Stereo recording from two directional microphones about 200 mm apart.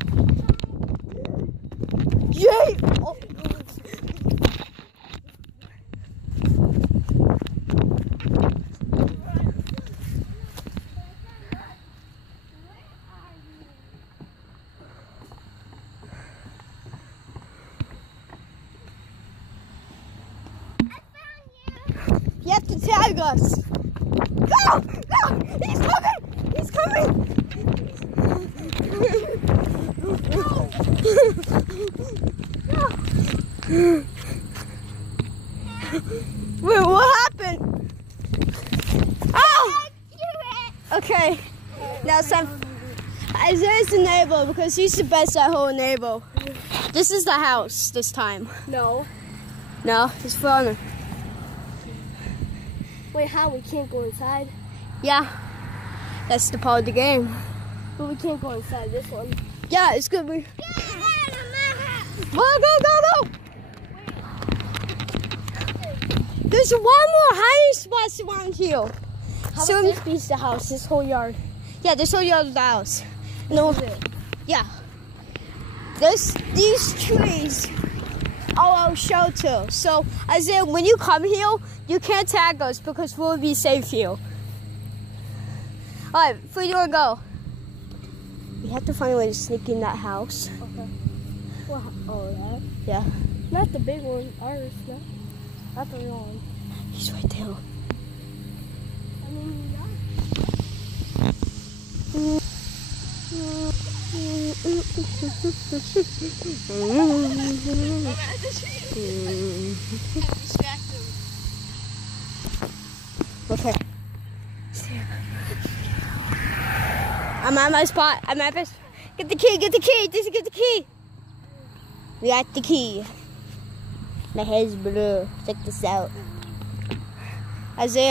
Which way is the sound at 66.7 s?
20° left (ahead or behind).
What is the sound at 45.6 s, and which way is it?
Speech, 15° left (ahead or behind).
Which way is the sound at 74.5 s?
40° right (ahead or behind).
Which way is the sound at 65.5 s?
35° right (ahead or behind).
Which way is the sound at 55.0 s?
5° right (ahead or behind).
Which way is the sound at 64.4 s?
20° right (ahead or behind).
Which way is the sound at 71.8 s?
30° right (ahead or behind).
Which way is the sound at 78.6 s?
35° right (ahead or behind).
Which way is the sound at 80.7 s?
5° right (ahead or behind).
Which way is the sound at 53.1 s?
40° left (ahead or behind).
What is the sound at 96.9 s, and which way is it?
A woman's voice, 10° right (ahead or behind).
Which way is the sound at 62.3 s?
25° right (ahead or behind).